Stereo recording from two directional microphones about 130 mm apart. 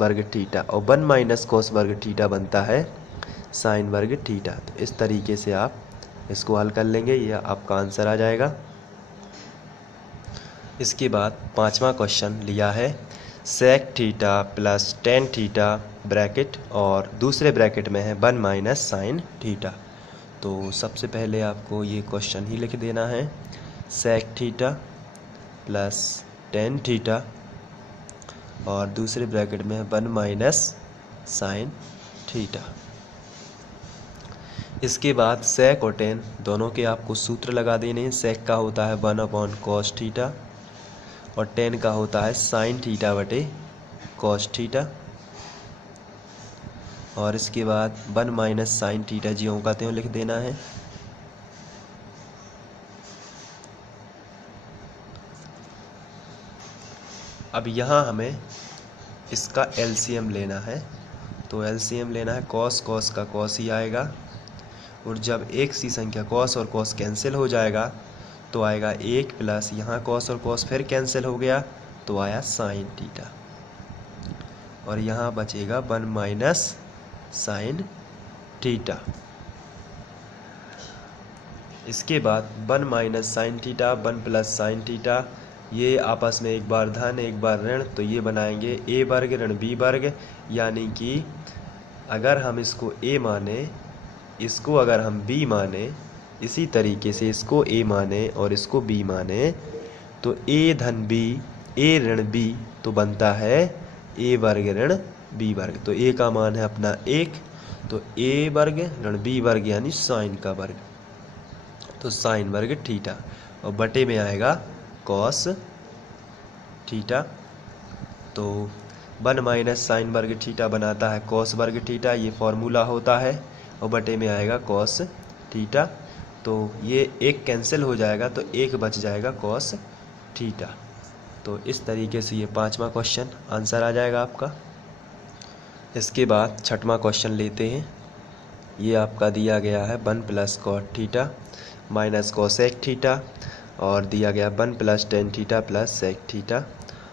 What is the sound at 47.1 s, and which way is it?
Speech, 15° right (ahead or behind).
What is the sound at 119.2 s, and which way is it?
A man's voice, 10° left (ahead or behind).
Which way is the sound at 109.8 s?
5° right (ahead or behind).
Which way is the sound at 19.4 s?
15° right (ahead or behind).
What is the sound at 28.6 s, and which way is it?
A man's voice, 20° right (ahead or behind).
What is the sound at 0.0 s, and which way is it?
A man's voice, 20° left (ahead or behind).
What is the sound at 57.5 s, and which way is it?
Speech, centre (ahead or behind).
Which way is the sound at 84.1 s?
20° left (ahead or behind).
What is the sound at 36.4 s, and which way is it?
A man's voice, 5° right (ahead or behind).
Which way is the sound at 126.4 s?
15° left (ahead or behind).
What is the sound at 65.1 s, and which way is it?
Speech, 5° right (ahead or behind).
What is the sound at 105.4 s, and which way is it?
A man's voice, 5° left (ahead or behind).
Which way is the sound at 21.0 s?
10° right (ahead or behind).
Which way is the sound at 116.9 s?
5° right (ahead or behind).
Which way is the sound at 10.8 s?
5° left (ahead or behind).